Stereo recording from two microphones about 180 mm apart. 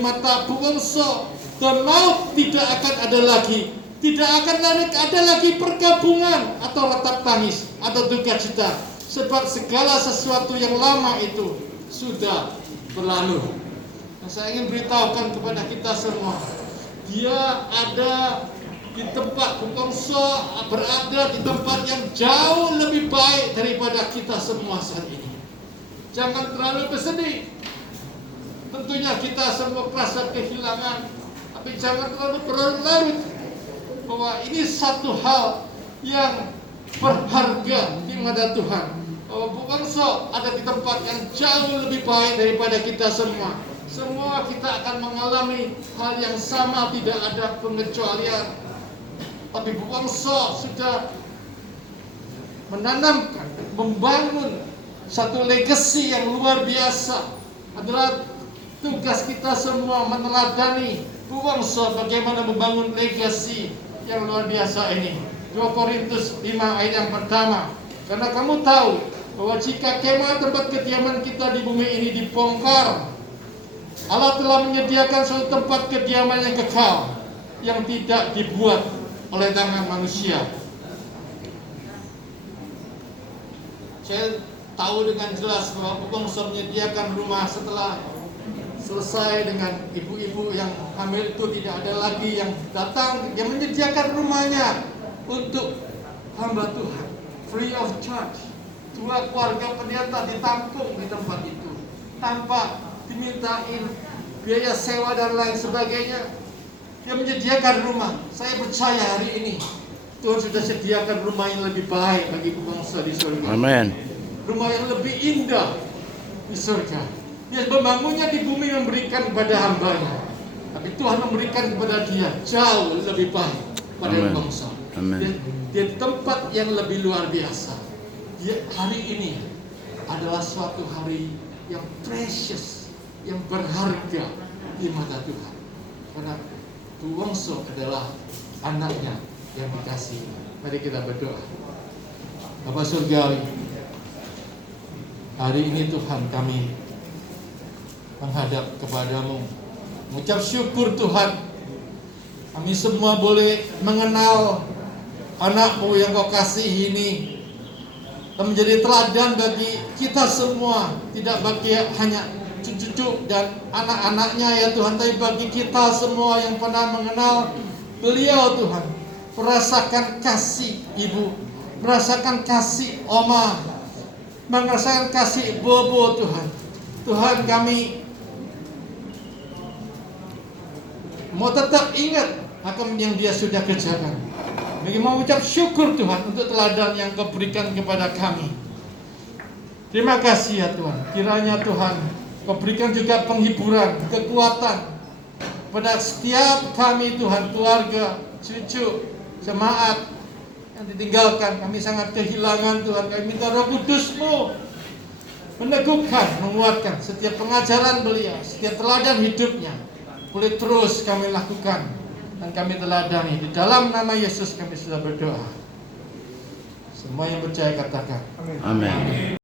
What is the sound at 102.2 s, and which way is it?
A woman's voice, 15° right (ahead or behind).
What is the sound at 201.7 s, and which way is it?
Speech, 15° right (ahead or behind).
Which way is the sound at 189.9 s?
5° right (ahead or behind).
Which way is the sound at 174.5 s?
15° right (ahead or behind).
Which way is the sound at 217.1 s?
15° right (ahead or behind).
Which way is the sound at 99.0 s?
15° right (ahead or behind).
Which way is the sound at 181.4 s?
15° right (ahead or behind).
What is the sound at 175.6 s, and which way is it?
Speech, 15° right (ahead or behind).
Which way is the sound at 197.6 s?
15° right (ahead or behind).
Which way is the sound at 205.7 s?
15° right (ahead or behind).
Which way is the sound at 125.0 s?
Centre (ahead or behind).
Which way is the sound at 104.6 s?
15° right (ahead or behind).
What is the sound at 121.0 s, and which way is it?
A man's voice, 20° right (ahead or behind).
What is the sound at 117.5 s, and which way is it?
A man's voice, 15° right (ahead or behind).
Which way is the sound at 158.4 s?
20° right (ahead or behind).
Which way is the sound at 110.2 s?
15° right (ahead or behind).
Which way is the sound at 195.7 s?
15° right (ahead or behind).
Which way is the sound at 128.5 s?
20° right (ahead or behind).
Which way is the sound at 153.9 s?
20° right (ahead or behind).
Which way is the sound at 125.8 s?
20° right (ahead or behind).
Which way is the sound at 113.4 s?
5° right (ahead or behind).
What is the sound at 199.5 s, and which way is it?
Speech, 15° right (ahead or behind).